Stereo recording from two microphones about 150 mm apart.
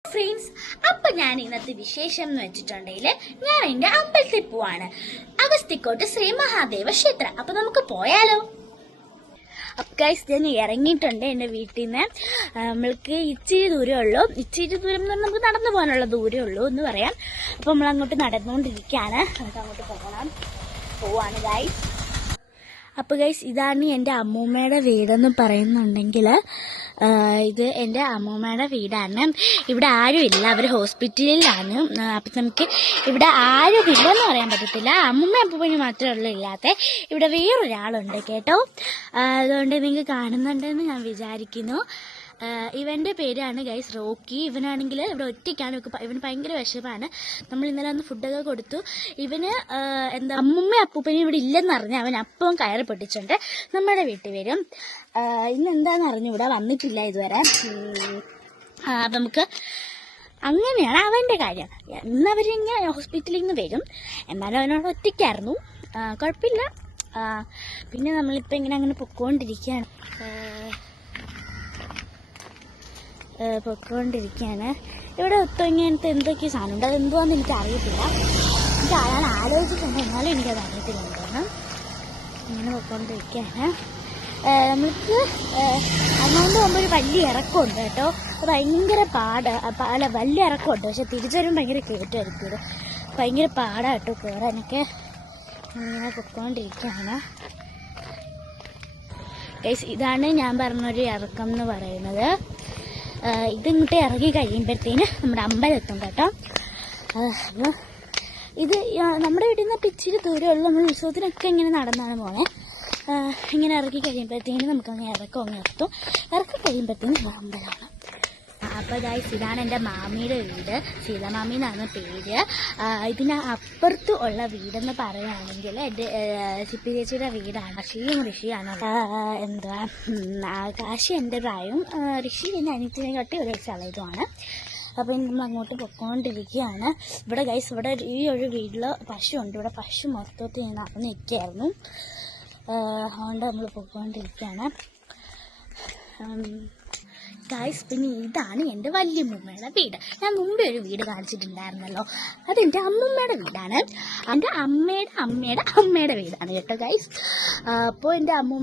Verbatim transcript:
Friends, അപ്പൊ ഞാൻ ഇന്നത്തെ വിശേഷം എന്ന് വെച്ചിട്ടുണ്ടെങ്കിൽ ഞാൻ എന്റെ അമ്പലത്തിൽ പോവാണ്. അഗസ്തിക്കോട്ട് ശ്രീ മഹാദേവ ക്ഷേത്രം. അപ്പൊ നമുക്ക് പോയാലോ? അപ്പൊ ഗൈസ്, ഞാൻ ഇറങ്ങിയിട്ടുണ്ട് എന്റെ വീട്ടിൽ നിന്ന്. നമ്മൾക്ക് ഇച്ചിരി ദൂരമേ ഉള്ളൂ. ഇച്ചിരി ദൂരം എന്ന് പറഞ്ഞാൽ നമുക്ക് നടന്നു പോകാനുള്ള ദൂരമേ ഉള്ളൂ എന്ന് പറയാം. അപ്പൊ നമ്മൾ അങ്ങോട്ട് നടന്നുകൊണ്ടിരിക്കുകയാണ്. നമുക്ക് അങ്ങോട്ട് പോകണം പോവാണ് ഗൈസ്. അപ്പോൾ ഗൈസ്, ഇതാണ് എൻ്റെ അമ്മൂമ്മയുടെ വീടെന്ന് പറയുന്നുണ്ടെങ്കിൽ ഇത് എൻ്റെ അമ്മൂമ്മയുടെ വീടാണ്. ഇവിടെ ആരുമില്ല, അവർ ഹോസ്പിറ്റലിലാണ്. അപ്പം നമുക്ക് ഇവിടെ ആരുമില്ലെന്ന് പറയാൻ പറ്റത്തില്ല. അമ്മൂമ്മ അപ്പൂപ്പന് മാത്രമേ ഉള്ളൂ ഇല്ലാത്ത. ഇവിടെ വേറൊരാളുണ്ട് കേട്ടോ. അതുകൊണ്ട് നിങ്ങൾക്ക് കാണുന്നുണ്ടെന്ന് ഞാൻ വിചാരിക്കുന്നു. ഇവൻ്റെ പേരാണ് ഗൈസ് റോക്കി. ഇവനാണെങ്കിൽ ഇവിടെ ഒറ്റയ്ക്കാണ്. ഇവന് ഭയങ്കര വിഷമാണ്. നമ്മൾ ഇന്നലെ ഒന്ന് ഫുഡൊക്കെ കൊടുത്തു. ഇവന് എന്താ അമ്മുമ്മ അപ്പൂപ്പനും ഇവിടെ ഇല്ലെന്ന് അറിഞ്ഞ് അവൻ അപ്പം കയറി പൊട്ടിച്ചുണ്ട് നമ്മുടെ വീട്ടിൽ വരും. ഇന്ന് എന്താണെന്ന് അറിഞ്ഞു ഇവിടെ വന്നിട്ടില്ല ഇതുവരെ. അപ്പം നമുക്ക് അങ്ങനെയാണ് അവൻ്റെ കാര്യം. ഇന്ന് അവരിങ്ങനെ ഹോസ്പിറ്റലിൽ നിന്ന് വരും. എന്നാലും അവനോട് ഒറ്റയ്ക്കായിരുന്നു. കുഴപ്പമില്ല. പിന്നെ നമ്മളിപ്പോൾ ഇങ്ങനെ അങ്ങനെ പൊക്കോണ്ടിരിക്കുകയാണ് പൊക്കോണ്ടിരിക്കുകയാണ് ഇവിടെ ഒത്തും ഇങ്ങനത്തെ എന്തൊക്കെ സാധനമുണ്ട്. അതെന്തുവാന്ന് എനിക്ക് അറിയത്തില്ല. എനിക്ക് ഞാൻ ആലോചിച്ചിട്ടുണ്ട്, എന്നാലും എനിക്കത് അറിയത്തില്ല എന്താണ്. ഇങ്ങനെ പൊക്കോണ്ടിരിക്കുകയാണ്. നമുക്ക് അങ്ങോട്ട് പോകുമ്പോൾ ഒരു വലിയ ഇറക്കമുണ്ട് കേട്ടോ. ഭയങ്കര പാട് അല്ല വലിയ ഇറക്കമുണ്ട്. പക്ഷെ തിരിച്ചവരും ഭയങ്കര കയറ്റമായിരിക്കും. ഭയങ്കര പാടാണ് കേട്ടോ കയറാനൊക്കെ. ഇങ്ങനെ പൊക്കോണ്ടിരിക്കുകയാണ് ഗൈസ്. ഇതാണ് ഞാൻ പറഞ്ഞൊരു ഇറക്കം എന്ന് പറയുന്നത്. ഇതിങ്ങോട്ട് ഇറങ്ങി കഴിയുമ്പോഴത്തേന് നമ്മുടെ അമ്പലം എത്തും കേട്ടോ. ഇത് നമ്മുടെ വീട്ടിൽ നിന്ന് ഇച്ചിരി ദൂരമുള്ള നമ്മൾ ഉത്സവത്തിനൊക്കെ ഇങ്ങനെ നടന്നാണ് പോണേ. ഇങ്ങനെ ഇറക്കി കഴിയുമ്പോഴത്തേന് നമുക്കങ്ങനെ ഇറക്കം അങ്ങ് എത്തും. ഇറക്കി കഴിയുമ്പോഴത്തേനും അമ്പലമാണ്. അപ്പോൾ ഗൈസ്, ഇതാണ് എൻ്റെ മാമിയുടെ വീട്. സീതാമാമി എന്നാണ് പേര്. ഇതിന് അപ്പുറത്ത് ഉള്ള വീടെന്ന് പറയുകയാണെങ്കിൽ എൻ്റെ ചിപ്പി ചേച്ചിയുടെ വീടാണ്. ഋഷിയും ഋഷിയാണ്. എന്താ കാശി എൻ്റെ പ്രായവും ഋഷി എൻ്റെ അനിയത്തിനെ കാട്ടി ഒരു വയസ്സുള്ളതുമാണ്. അപ്പം നമ്മൾ അങ്ങോട്ട് പൊക്കോണ്ടിരിക്കുകയാണ്. ഇവിടെ ഗൈസ്, ഇവിടെ ഈ ഒരു വീട്ടിൽ പശു ഉണ്ട്. ഇവിടെ പശു മൊത്തത്തിൽ നടന്ന് നിൽക്കുകയായിരുന്നു. അതുകൊണ്ട് നമ്മൾ പൊക്കോണ്ടിരിക്കുകയാണ് ഗൈസ്. പിന്നെ ഇതാണ് എൻ്റെ വല്യമ്മൂമ്മയുടെ വീട്. ഞാൻ മുമ്പേ ഒരു വീട് കാണിച്ചിട്ടുണ്ടായിരുന്നല്ലോ. അതെൻ്റെ അമ്മൂമ്മയുടെ വീടാണ്. എൻ്റെ അമ്മയുടെ അമ്മയുടെ അമ്മയുടെ വീടാണ് കേട്ടോ ഗൈസ്. അപ്പോൾ എൻ്റെ അമ്മൂമ്മ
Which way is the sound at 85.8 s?
60° right (ahead or behind).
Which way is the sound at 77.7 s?
50° right (ahead or behind).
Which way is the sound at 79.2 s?
20° left (ahead or behind).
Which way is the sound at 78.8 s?
5° left (ahead or behind).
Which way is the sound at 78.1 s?
50° right (ahead or behind).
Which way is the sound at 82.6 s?
Centre (ahead or behind).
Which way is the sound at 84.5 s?
15° left (ahead or behind).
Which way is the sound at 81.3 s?
5° left (ahead or behind).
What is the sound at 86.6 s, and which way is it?
A woman's voice, 5° left (ahead or behind).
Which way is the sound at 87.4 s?
15° left (ahead or behind).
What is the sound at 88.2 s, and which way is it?
A child's voice, 20° left (ahead or behind).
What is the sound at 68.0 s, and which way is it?
A woman's voice, 5° left (ahead or behind).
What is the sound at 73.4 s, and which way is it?
A woman's voice, centre (ahead or behind).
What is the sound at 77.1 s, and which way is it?
Speech, 20° left (ahead or behind).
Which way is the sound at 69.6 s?
10° left (ahead or behind).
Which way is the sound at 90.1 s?
10° left (ahead or behind).